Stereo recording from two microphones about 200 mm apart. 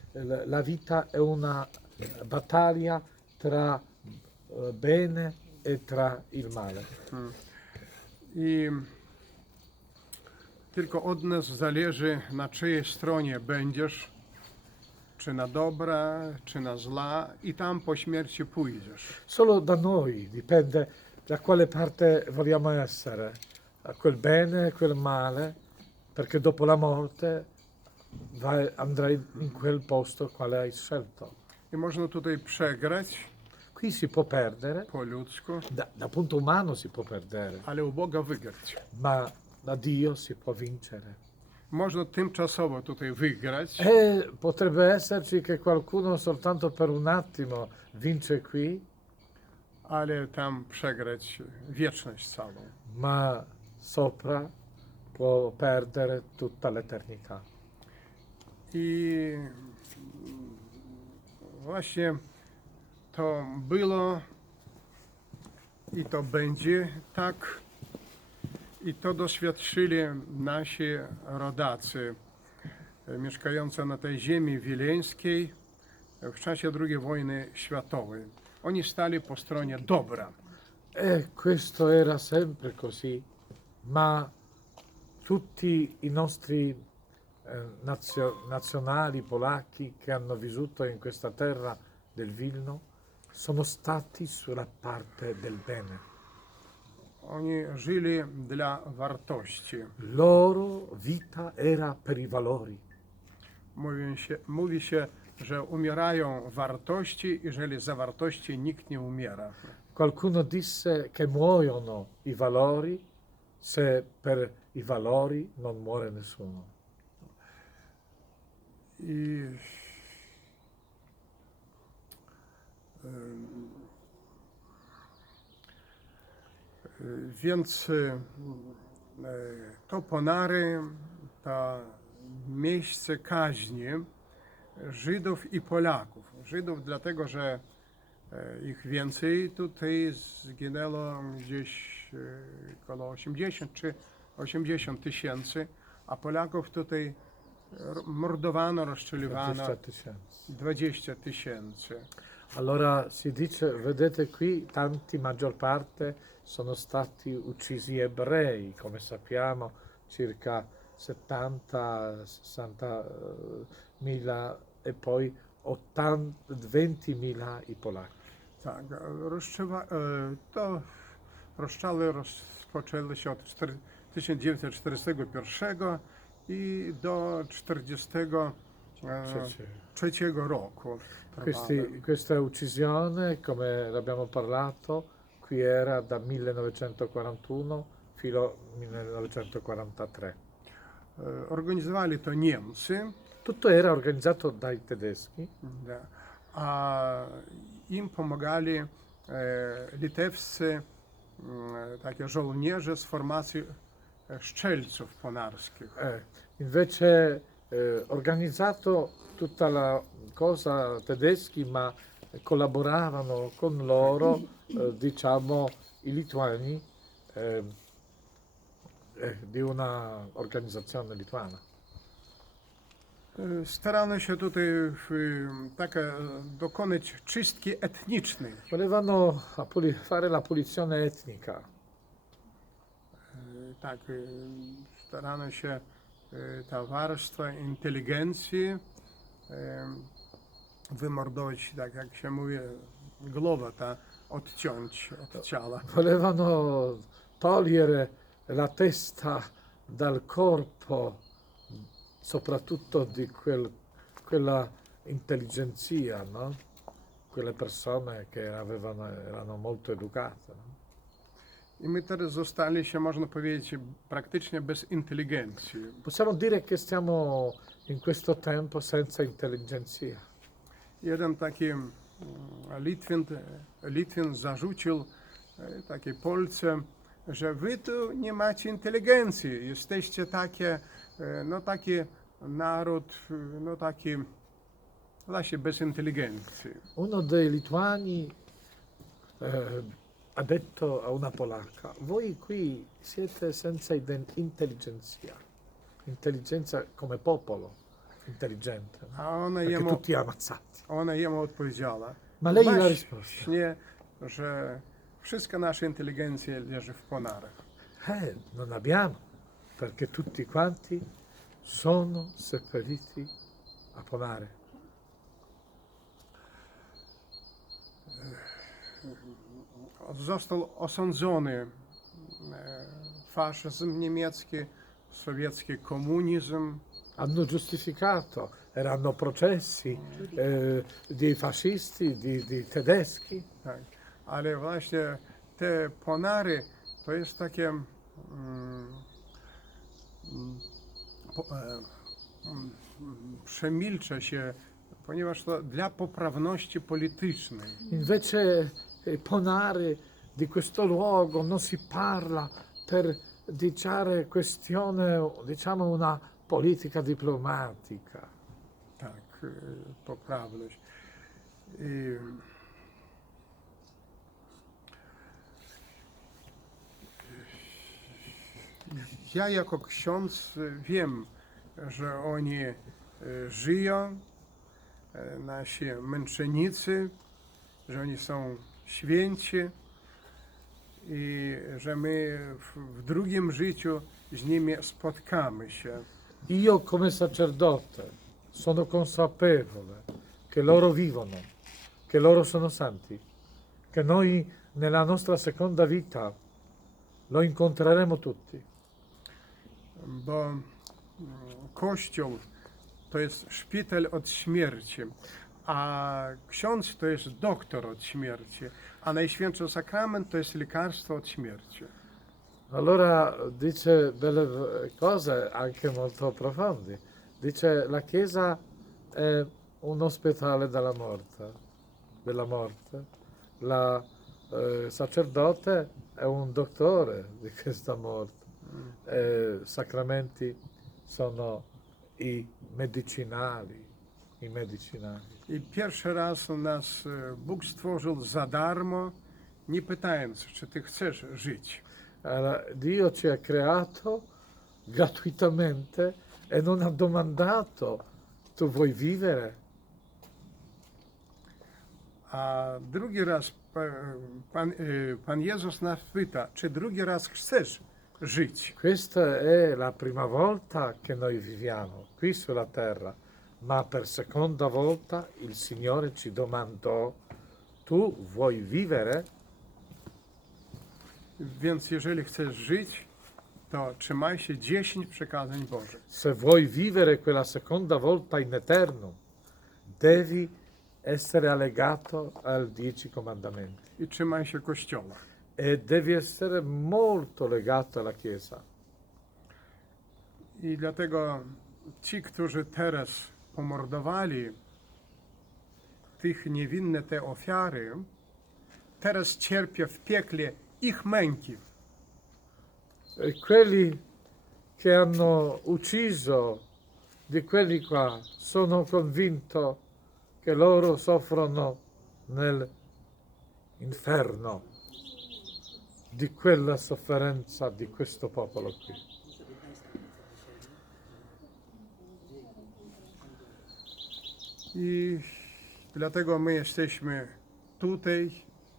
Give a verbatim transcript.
La vita è una battaglia tra uh, bene e tra il male. I tylko od nas zależy, na czyjej stronie będziesz, czy na dobra, czy na zła, i tam po śmierci pójdziesz. Solo da noi dipende da quale parte vogliamo essere, a quel bene e quel male, perché dopo la morte vai, andrai in quel posto quale hai scelto. I można tutaj przegrać. Qui si può perdere. Po ludzku. Da, da punto umano si può perdere. Ale u Boga wygrać. Ma da Dio si può vincere. Można tymczasowo tutaj wygrać. E potrebbe esserci che qualcuno soltanto per un attimo vince qui. Ale tam przegrać wieczność całą. Ma sopra può perdere tutta l'eternità. I właśnie to było i to będzie tak. I to doświadczyli nasi rodacy mieszkający na tej ziemi wileńskiej w czasie drugiej wojny światowej. Oni stali po stronie dobra. E questo era sempre così, ma tutti i nostri eh, nazio, nazionali polacchi che hanno vissuto in questa terra del Wilno sono stati sulla parte del bene. Oni żyli dla wartości. Loro vita era per i valori. Mówi się, mówi się, że umierają wartości, jeżeli za wartości nikt nie umiera. Qualcuno disse che muoiono i valori se per i valori non muore nessuno. I Więc to Ponary, to miejsce kaźni Żydów i Polaków. Żydów dlatego, że ich więcej tutaj zginęło gdzieś około osiemdziesiąt czy osiemdziesiąt tysięcy, a Polaków tutaj mordowano, rozstrzeliwano dwadzieścia tysięcy. Allora si dice, vedete qui, tanti, maggior parte, sono stati uccisi ebrei, come sappiamo, circa settanta sessanta mila e poi ventimila i Polacchi. Tak, rozstrzywa, to rozstrzały rozpoczęły się od tysiąc dziewięćset czterdziestego pierwszego i do czterdziestego trzeciego roku. Questi, questa uccisione, come l'abbiamo parlato, qui era da millenovecentoquarantuno fino al millenovecentoquarantatré. Organizzavali to Niemcy. Tutto era organizzato dai tedeschi. A im pomagali e, litewscy e, takie żołnierze z formacji szczelców ponarskich. Eh, invece eh, organizzato tutta la cosa tedeschi, ma collaboravano con loro eh, diciamo i lituani eh, eh, di una organizzazione lituana. Starano się tutaj tak dokonać czystki etnicznej. Volevano fare la pulizia etnica. Tak, starano się ta warstwa inteligencji wymordować, tak jak się mówi, głowę ta odciąć od ciała. Volevano togliere la testa dal corpo, soprattutto di quel, quella intelligenzia, no? Quelle persone che avevano, erano molto educate. No? I my teraz zostali się, można powiedzieć, praktycznie bez inteligencji. Possiamo dire che stiamo in questo tempo senza intelligenza. Jeden taki Litwin, Litwin zarzucił takiej Polsce, że wy tu nie macie inteligencji, jesteście takie, no taki naród, no taki właśnie bez inteligencji. Uno dei lituani eh, ha detto a una polacca, voi qui siete senza intelligenza, intelligenza come popolo, intelligente, no? A ona jemu, tutti ammazzati. Ona jemu odpowiedziała, ma lei la risposta, że wszystka nasza inteligencja leży w ponarach. Eh, non abbiamo, perché tutti quanti sono seppelliti a Ponare. Został osądzony faszyzm niemiecki, sowiecki komunizm. Hanno giustificato, erano processi eh, di fascisti, di, di tedeschi. Tak, ale właśnie te Ponary to jest takie mm, po, e, mm, przemilcza się, ponieważ to dla poprawności politycznej. Invece Ponary di questo luogo non si parla per diciare questione, diciamo una politica diplomatica. Tak, poprawność. I ja jako ksiądz wiem, że oni żyją, nasi męczennicy, że oni są święci i że my w drugim życiu z nimi spotkamy się. Io come sacerdote sono consapevole che loro vivono, che loro sono santi, che noi nella nostra seconda vita lo incontreremo tutti. Bo Kościół to jest szpital od śmierci, a ksiądz to jest doktor od śmierci, a Najświętszy Sakrament to jest lekarstwo od śmierci. Allora dice belle cose anche molto profonde. Dice la Chiesa è un ospedale della morte, della morte. La eh, sacerdote è un dottore di questa morte. Eh, sacramenti sono i medicinali, i medicinali. I pierwszy raz nas Bóg stworzył za darmo, nie pytając, czy ty chcesz żyć. Allora, Dio ci ha creato gratuitamente e non ha domandato tu vuoi vivere. A drugi raz Pan, Pan Jezus nas pyta, czy drugi raz chcesz żyć. Questa è la prima volta che noi viviamo qui sulla terra, ma per seconda volta il Signore ci domandò, tu vuoi vivere? Więc jeżeli chcesz żyć, to trzymaj się dziesięć przykazań Bożych. Se vuoi vivere quella seconda volta in eterno, devi essere allegato al dieci comandamenti. I trzymaj się Kościoła. E devi essere molto legato alla Chiesa. I dlatego ci, którzy teraz pomordowali tych niewinne te ofiary, teraz cierpią w piekle ich męki. E quelli che hanno ucciso di quelli qua, sono convinto che loro soffrono nel inferno di quella sofferenza di questo popolo qui. I dlatego my jesteśmy tutaj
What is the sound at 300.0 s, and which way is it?
Speech, 15° left (ahead or behind).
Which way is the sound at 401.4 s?
10° left (ahead or behind).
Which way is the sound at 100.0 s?
15° left (ahead or behind).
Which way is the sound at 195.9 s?
15° right (ahead or behind).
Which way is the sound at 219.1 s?
15° left (ahead or behind).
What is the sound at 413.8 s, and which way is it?
Speech, 15° left (ahead or behind).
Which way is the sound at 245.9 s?
15° left (ahead or behind).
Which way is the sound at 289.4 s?
15° left (ahead or behind).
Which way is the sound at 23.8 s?
15° left (ahead or behind).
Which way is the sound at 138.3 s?
10° right (ahead or behind).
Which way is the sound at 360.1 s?
10° right (ahead or behind).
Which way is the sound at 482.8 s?
15° left (ahead or behind).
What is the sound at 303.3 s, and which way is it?
Speech, 10° right (ahead or behind).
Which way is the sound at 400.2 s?
10° right (ahead or behind).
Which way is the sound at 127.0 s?
10° right (ahead or behind).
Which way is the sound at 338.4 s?
10° right (ahead or behind).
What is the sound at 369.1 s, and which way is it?
Speech, 15° right (ahead or behind).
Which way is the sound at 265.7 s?
15° left (ahead or behind).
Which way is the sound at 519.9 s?
60° left (ahead or behind).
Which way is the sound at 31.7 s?
10° right (ahead or behind).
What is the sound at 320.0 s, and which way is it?
Speech, 10° right (ahead or behind).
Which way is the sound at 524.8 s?
15° right (ahead or behind).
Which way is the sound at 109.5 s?
15° left (ahead or behind).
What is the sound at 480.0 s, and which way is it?
Speech, 15° left (ahead or behind).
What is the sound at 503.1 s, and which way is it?
Speech, 15° left (ahead or behind).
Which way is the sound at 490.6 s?
10° right (ahead or behind).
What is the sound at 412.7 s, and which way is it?
Speech, 10° left (ahead or behind).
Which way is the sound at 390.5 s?
15° left (ahead or behind).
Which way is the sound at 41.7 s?
10° right (ahead or behind).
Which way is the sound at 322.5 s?
5° right (ahead or behind).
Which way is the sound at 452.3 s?
10° right (ahead or behind).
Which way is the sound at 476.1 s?
15° left (ahead or behind).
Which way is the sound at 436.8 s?
10° right (ahead or behind).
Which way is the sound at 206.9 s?
15° left (ahead or behind).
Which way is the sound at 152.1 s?
10° left (ahead or behind).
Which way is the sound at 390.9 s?
15° left (ahead or behind).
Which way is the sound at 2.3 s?
20° left (ahead or behind).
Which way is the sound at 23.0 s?
15° left (ahead or behind).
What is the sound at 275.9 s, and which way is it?
Speech, 10° right (ahead or behind).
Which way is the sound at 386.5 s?
15° left (ahead or behind).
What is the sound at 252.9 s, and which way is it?
Speech, 15° left (ahead or behind).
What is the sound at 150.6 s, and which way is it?
Speech, 10° right (ahead or behind).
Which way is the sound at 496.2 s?
10° right (ahead or behind).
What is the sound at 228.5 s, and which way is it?
Speech, 15° left (ahead or behind).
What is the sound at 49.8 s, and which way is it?
Speech, 10° right (ahead or behind).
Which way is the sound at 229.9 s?
15° left (ahead or behind).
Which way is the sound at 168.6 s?
10° right (ahead or behind).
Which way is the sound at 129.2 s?
15° right (ahead or behind).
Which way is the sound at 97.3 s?
10° right (ahead or behind).